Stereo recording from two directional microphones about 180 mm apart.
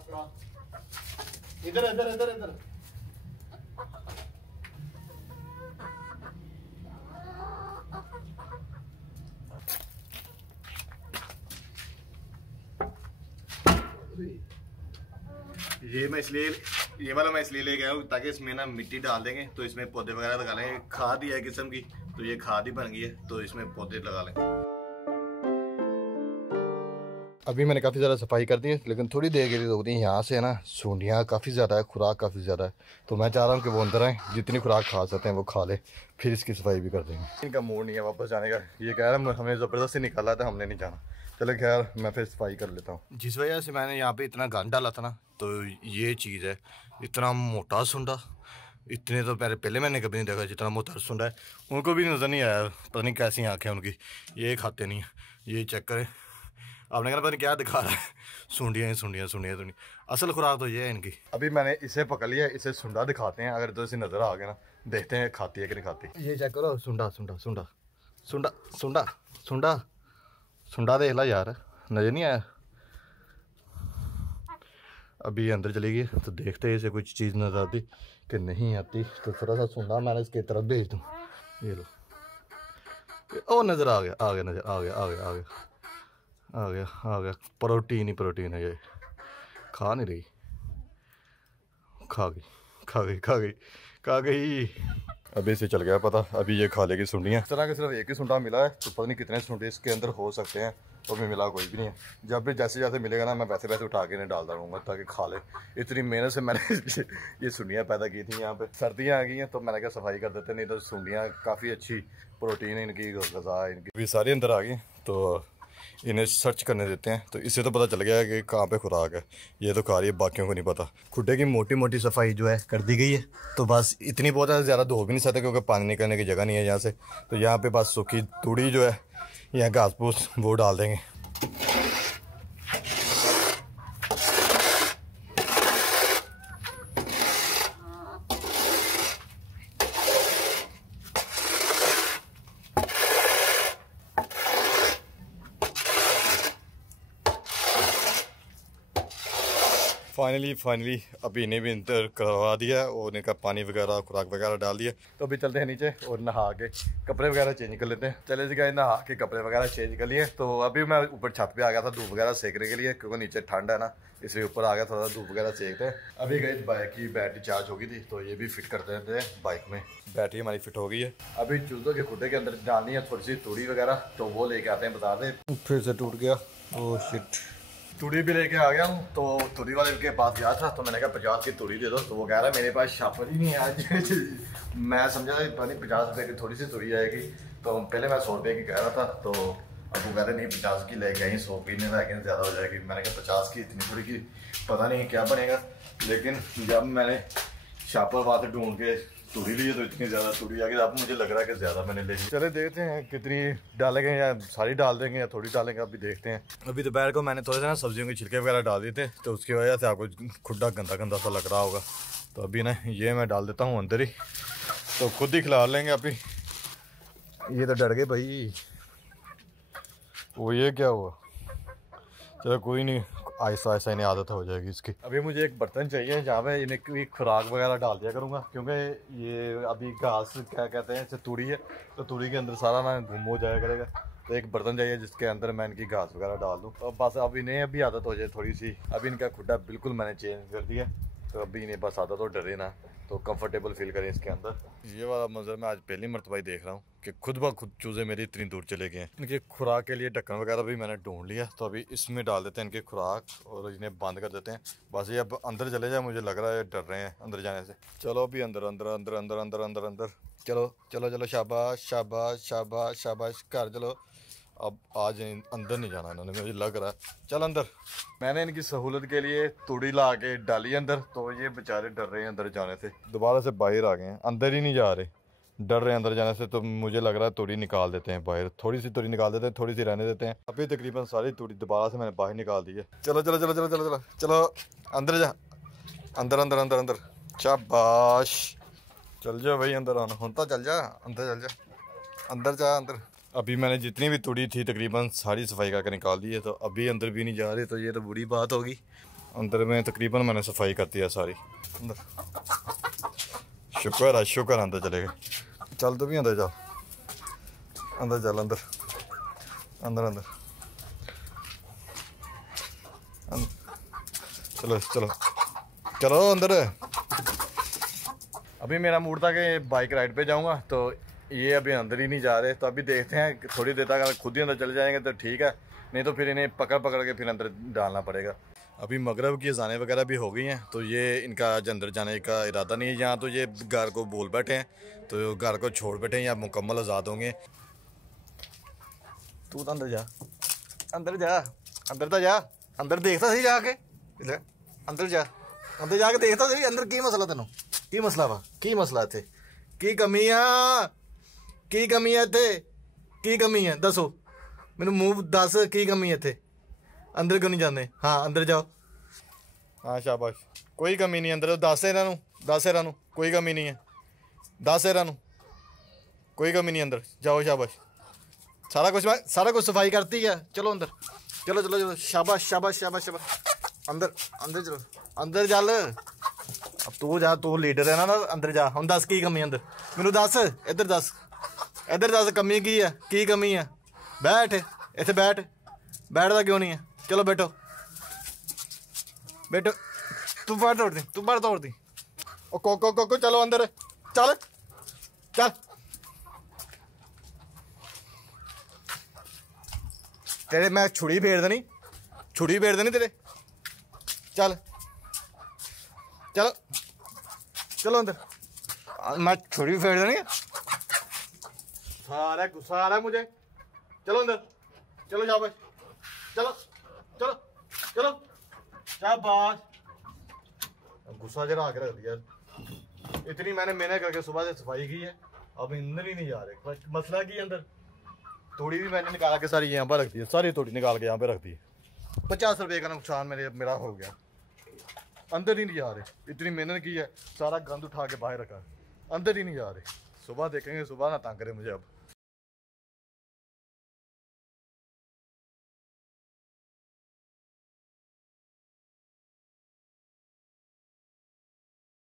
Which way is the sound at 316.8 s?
15° left (ahead or behind).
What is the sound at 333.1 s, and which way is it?
Speech, 5° right (ahead or behind).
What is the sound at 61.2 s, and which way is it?
A man's voice, 5° right (ahead or behind).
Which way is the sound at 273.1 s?
15° left (ahead or behind).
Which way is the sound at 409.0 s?
5° right (ahead or behind).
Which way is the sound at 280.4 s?
5° right (ahead or behind).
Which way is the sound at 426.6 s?
10° right (ahead or behind).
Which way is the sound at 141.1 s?
5° right (ahead or behind).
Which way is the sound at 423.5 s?
10° right (ahead or behind).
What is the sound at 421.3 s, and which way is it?
Speech, 15° right (ahead or behind).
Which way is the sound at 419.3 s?
30° right (ahead or behind).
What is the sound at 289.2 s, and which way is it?
Speech, 5° left (ahead or behind).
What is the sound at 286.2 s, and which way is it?
Speech, centre (ahead or behind).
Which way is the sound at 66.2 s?
30° left (ahead or behind).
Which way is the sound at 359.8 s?
5° left (ahead or behind).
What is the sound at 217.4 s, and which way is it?
Speech, 15° left (ahead or behind).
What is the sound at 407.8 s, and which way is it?
Speech, 15° right (ahead or behind).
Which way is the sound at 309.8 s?
Centre (ahead or behind).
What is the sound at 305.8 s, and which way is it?
Speech, centre (ahead or behind).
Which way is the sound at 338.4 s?
10° right (ahead or behind).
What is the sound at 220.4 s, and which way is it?
Speech, 5° left (ahead or behind).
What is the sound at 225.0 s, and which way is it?
Speech, 10° right (ahead or behind).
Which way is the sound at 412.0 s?
15° right (ahead or behind).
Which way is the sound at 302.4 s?
15° right (ahead or behind).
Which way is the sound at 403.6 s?
Centre (ahead or behind).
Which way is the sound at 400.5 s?
15° right (ahead or behind).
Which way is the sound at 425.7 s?
20° right (ahead or behind).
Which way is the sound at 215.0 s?
Centre (ahead or behind).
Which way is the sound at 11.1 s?
10° right (ahead or behind).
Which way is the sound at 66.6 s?
10° left (ahead or behind).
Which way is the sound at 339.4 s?
10° right (ahead or behind).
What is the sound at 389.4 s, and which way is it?
A man's voice, 10° right (ahead or behind).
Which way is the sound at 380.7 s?
5° right (ahead or behind).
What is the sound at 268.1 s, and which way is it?
Speech, 5° right (ahead or behind).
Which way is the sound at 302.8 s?
Centre (ahead or behind).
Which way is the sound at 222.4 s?
10° left (ahead or behind).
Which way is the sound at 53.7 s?
5° left (ahead or behind).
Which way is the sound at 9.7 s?
65° left (ahead or behind).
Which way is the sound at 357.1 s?
10° right (ahead or behind).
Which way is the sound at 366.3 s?
Centre (ahead or behind).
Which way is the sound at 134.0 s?
15° right (ahead or behind).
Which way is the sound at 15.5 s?
10° right (ahead or behind).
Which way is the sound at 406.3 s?
5° right (ahead or behind).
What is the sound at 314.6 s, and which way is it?
Speech, centre (ahead or behind).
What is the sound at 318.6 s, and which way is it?
Speech, 10° right (ahead or behind).